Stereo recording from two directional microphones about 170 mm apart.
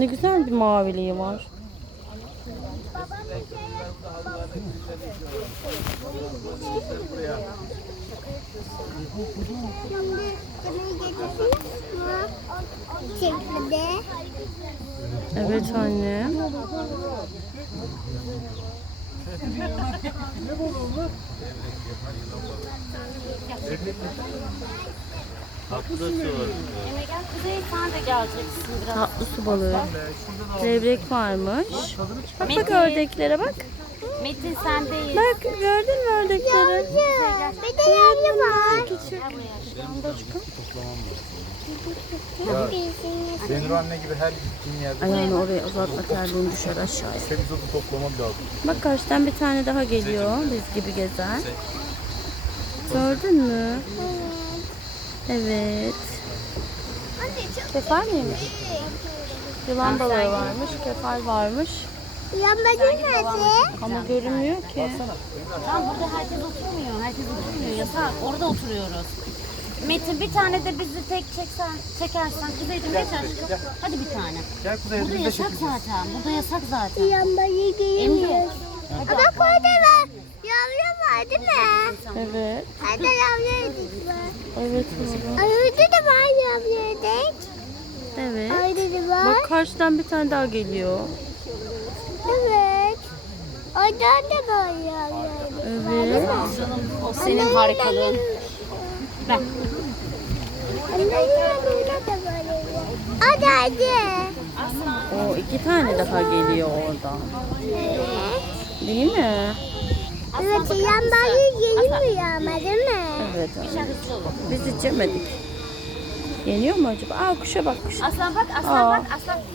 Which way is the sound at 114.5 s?
15° right (ahead or behind).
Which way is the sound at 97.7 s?
25° left (ahead or behind).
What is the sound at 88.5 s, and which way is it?
A child's voice, 35° left (ahead or behind).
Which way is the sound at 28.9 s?
10° left (ahead or behind).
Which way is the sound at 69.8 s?
15° right (ahead or behind).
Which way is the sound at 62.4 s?
35° left (ahead or behind).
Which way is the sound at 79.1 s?
35° left (ahead or behind).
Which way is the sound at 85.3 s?
50° left (ahead or behind).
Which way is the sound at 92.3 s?
40° left (ahead or behind).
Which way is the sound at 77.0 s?
40° left (ahead or behind).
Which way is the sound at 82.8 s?
85° left.